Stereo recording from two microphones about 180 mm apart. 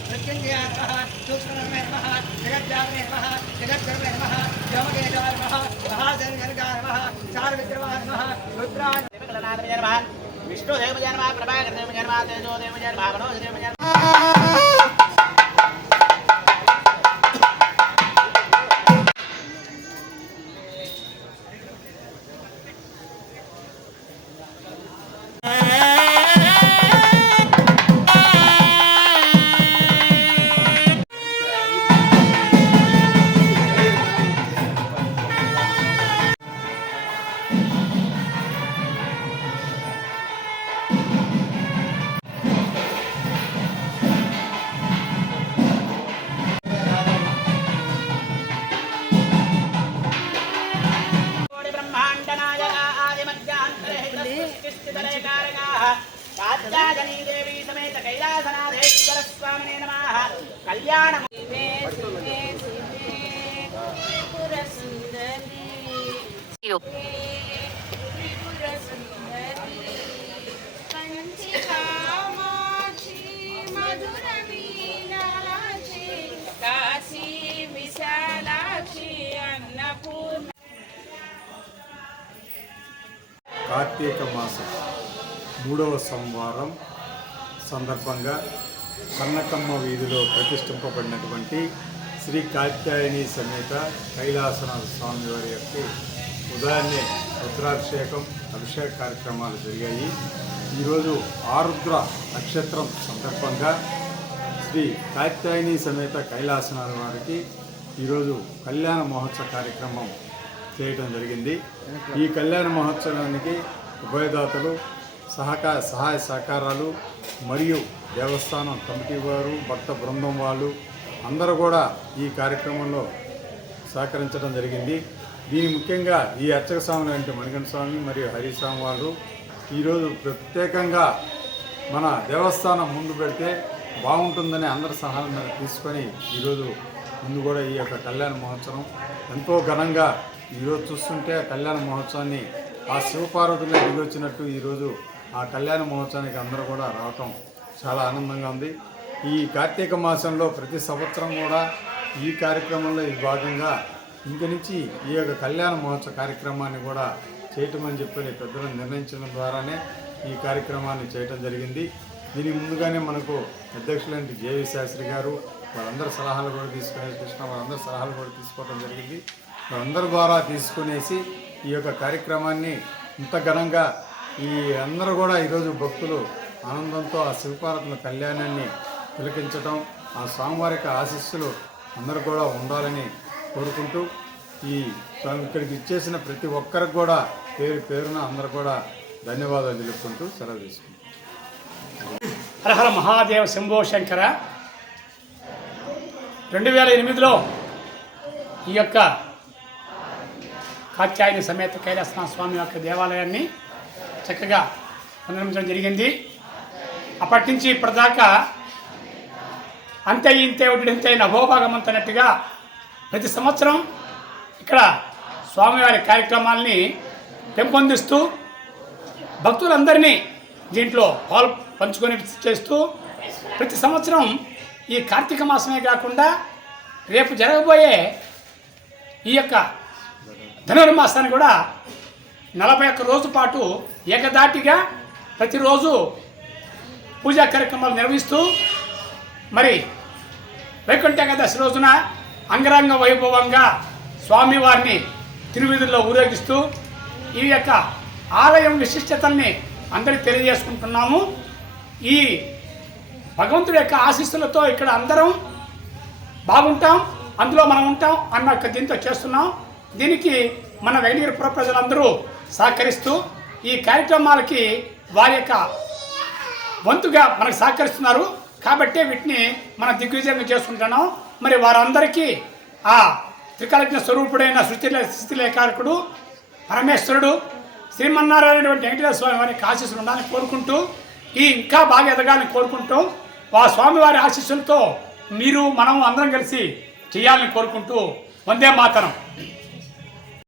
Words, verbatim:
मृत्युंजयाय नमः सूक्ष्मधर्मे नमः जगज्जातने नमः जगद्गर्भे नमः व्योमकेशाय नमः महाजनजनकाय नमः चारुविक्रमाय नमः रुद्राय नमः विष्णुदेवाय नमः प्रभाकरदेवाय नमः तेजोदेवाय नमः मनोजदेवाय नमः कात्यायनी देवी समेत कैलासनाथेश्वर स्वामिने नमः कल्याण काशी विशालाक्षी अन्नपूर्ण కార్తీక మాసం మూడవ సోమవారం సందర్భంగా కన్నకమ్మ వీధిలో ప్రతిష్ఠింపబడినటువంటి శ్రీ కాత్యాయని సమేత కైలాసనాథ స్వామి వారి యొక్క ఉదయాన్నే రుద్రాభిషేకం అభిషేక కార్యక్రమాలు జరిగాయి. ఈరోజు ఆరుద్ర నక్షత్రం సందర్భంగా శ్రీ కాత్యాయని సమేత కైలాసనాథ వారికి ఈరోజు కళ్యాణ మహోత్సవ కార్యక్రమం చేయడం జరిగింది. ఈ కళ్యాణ మహోత్సవానికి ఉభయదాతలు సహకార సహాయ సహకారాలు మరియు దేవస్థానం కమిటీ వారు భక్త బృందం వాళ్ళు అందరూ కూడా ఈ కార్యక్రమంలో సహకరించడం జరిగింది. దీని ముఖ్యంగా ఈ అర్చక స్వామి అంటే మణికంఠ స్వామి మరియు హరిస్వామి వాళ్ళు ఈరోజు ప్రత్యేకంగా మన దేవస్థానం ముందు పెడితే బాగుంటుందని అందరి సహాయం తీసుకొని ఈరోజు ముందు కూడా ఈ యొక్క కళ్యాణ మహోత్సవం ఎంతో ఘనంగా ఈరోజు చూస్తుంటే కళ్యాణ మహోత్సవాన్ని ఆ శివపార్వతులు దిగొచ్చినట్టు ఈరోజు ఆ కళ్యాణ మహోత్సవానికి అందరూ కూడా రావటం చాలా ఆనందంగా ఉంది. ఈ కార్తీక మాసంలో ప్రతి సంవత్సరం కూడా ఈ కార్యక్రమంలో ఈ భాగంగా ఇంక నుంచి ఈ యొక్క కళ్యాణ మహోత్సవ కార్యక్రమాన్ని కూడా చేయటం అని చెప్పి పెద్దలను నిర్ణయించడం ద్వారానే ఈ కార్యక్రమాన్ని చేయటం జరిగింది. దీనికి ముందుగానే మనకు అధ్యక్షులంటి జేవి శాస్త్రి గారు వారందరి సలహాలు కూడా తీసుకునే కృష్ణ వారందరి సలహాలు కూడా తీసుకోవడం జరిగింది. వారందరి ద్వారా తీసుకునేసి ఈ యొక్క కార్యక్రమాన్ని ఇంత ఘనంగా ఈ అందరూ కూడా ఈరోజు భక్తులు ఆనందంతో ఆ శివపార్వతుల కళ్యాణాన్ని తిలకించడం ఆ స్వామివారికి ఆశీస్సులు అందరూ కూడా ఉండాలని కోరుకుంటూ ఈ ఇక్కడికి ఇచ్చేసిన ప్రతి ఒక్కరికి కూడా పేరు పేరున అందరూ కూడా ధన్యవాదాలు తెలుపుకుంటూ సెలవు తీసుకుంటాం. హరహర మహాదేవ శంభో శంకర. రెండు వేల ఎనిమిదిలో ఈ యొక్క కాత్యాయని సమేత కైలాసనాథ స్వామి యొక్క దేవాలయాన్ని చక్కగా నిర్మించడం జరిగింది. అప్పటి నుంచి ఇప్పటిదాకా అంతే ఇంతే ఒడ్డింతే నభోభాగమంతనట్టుగా ప్రతి సంవత్సరం ఇక్కడ స్వామివారి కార్యక్రమాలని పెంపొందిస్తూ భక్తులందరినీ దీంట్లో పాలు పంచుకొని చేస్తూ ప్రతి సంవత్సరం ఈ కార్తీక మాసమే కాకుండా రేపు జరగబోయే ఈ యొక్క ధనుర్మాసాన్ని కూడా నలభై ఒక్క రోజు పాటు ఏకదాటిగా ప్రతిరోజు పూజా కార్యక్రమాలు నిర్వహిస్తూ మరి వైకుంఠ ఏకాదశి రోజున అంగరంగ వైభవంగా స్వామివారిని తిరువీధుల్లో ఊరేగిస్తూ ఈ యొక్క ఆలయం విశిష్టతల్ని అందరికీ తెలియజేసుకుంటున్నాము. ఈ భగవంతుడి యొక్క ఆశీస్సులతో ఇక్కడ అందరం బాగుంటాం, అందులో మనం ఉంటాం అన్న ఒక దీంతో చేస్తున్నాం. దీనికి మన వెంకటగిరిపుర ప్రజలందరూ సహకరిస్తూ ఈ కార్యక్రమాలకి వారి యొక్క వంతుగా మనకు సహకరిస్తున్నారు కాబట్టి వీటిని మనం దిగ్విజయంగా చేసుకుంటున్నాం. మరి వారందరికీ ఆ త్రికాలజ్ఞ స్వరూపుడైన సృష్టి స్థితిలేఖారకుడు పరమేశ్వరుడు శ్రీమన్నారాయణ వెంకటేశ్వర స్వామి వారికి ఆశీస్సులు ఉండాలని కోరుకుంటూ ఈ ఇంకా బాగా ఎదగాలని కోరుకుంటూ ఆ స్వామివారి ఆశీస్సులతో మీరు మనం అందరం కలిసి చేయాలని కోరుకుంటూ వందే మాతరం.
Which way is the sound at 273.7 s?
Centre (ahead or behind).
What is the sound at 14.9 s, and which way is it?
Music, 15° right (ahead or behind).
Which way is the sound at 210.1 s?
5° right (ahead or behind).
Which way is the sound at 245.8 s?
5° right (ahead or behind).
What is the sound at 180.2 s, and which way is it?
Speech, 10° left (ahead or behind).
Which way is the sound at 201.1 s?
Centre (ahead or behind).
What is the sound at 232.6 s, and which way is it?
A man's voice, 5° right (ahead or behind).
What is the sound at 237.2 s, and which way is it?
A man's voice, 5° right (ahead or behind).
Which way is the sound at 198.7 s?
Centre (ahead or behind).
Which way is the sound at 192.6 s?
Centre (ahead or behind).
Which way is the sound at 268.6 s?
Centre (ahead or behind).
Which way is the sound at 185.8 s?
10° left (ahead or behind).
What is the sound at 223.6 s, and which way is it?
A man's voice, centre (ahead or behind).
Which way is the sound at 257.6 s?
5° right (ahead or behind).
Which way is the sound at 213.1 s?
5° right (ahead or behind).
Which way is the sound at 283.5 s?
Centre (ahead or behind).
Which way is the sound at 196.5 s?
Centre (ahead or behind).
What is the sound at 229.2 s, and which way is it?
A man's voice, centre (ahead or behind).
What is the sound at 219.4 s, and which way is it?
Speech, centre (ahead or behind).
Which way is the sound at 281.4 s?
Centre (ahead or behind).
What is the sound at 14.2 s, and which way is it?
Music, 15° left (ahead or behind).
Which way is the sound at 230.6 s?
Centre (ahead or behind).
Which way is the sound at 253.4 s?
Centre (ahead or behind).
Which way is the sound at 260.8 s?
5° right (ahead or behind).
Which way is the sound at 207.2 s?
Centre (ahead or behind).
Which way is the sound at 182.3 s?
10° left (ahead or behind).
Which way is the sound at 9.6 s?
10° right (ahead or behind).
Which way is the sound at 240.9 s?
5° right (ahead or behind).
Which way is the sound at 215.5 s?
5° right (ahead or behind).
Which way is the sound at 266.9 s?
5° right (ahead or behind).